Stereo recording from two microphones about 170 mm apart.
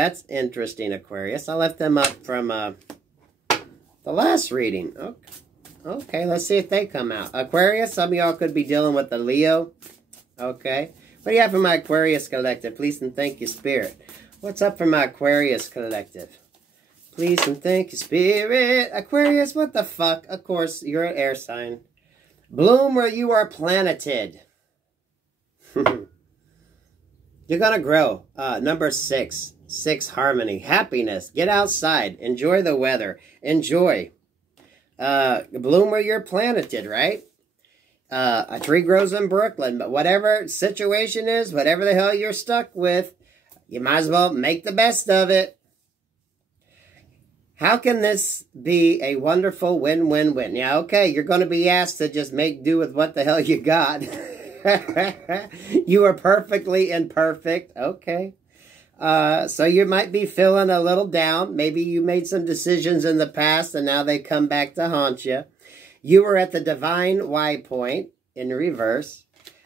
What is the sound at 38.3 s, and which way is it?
Speech, 15° right (ahead or behind).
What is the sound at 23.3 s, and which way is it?
Speech, 15° right (ahead or behind).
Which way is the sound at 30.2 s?
15° right (ahead or behind).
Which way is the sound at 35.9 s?
10° right (ahead or behind).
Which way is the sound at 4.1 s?
15° right (ahead or behind).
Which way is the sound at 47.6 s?
15° right (ahead or behind).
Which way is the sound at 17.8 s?
15° right (ahead or behind).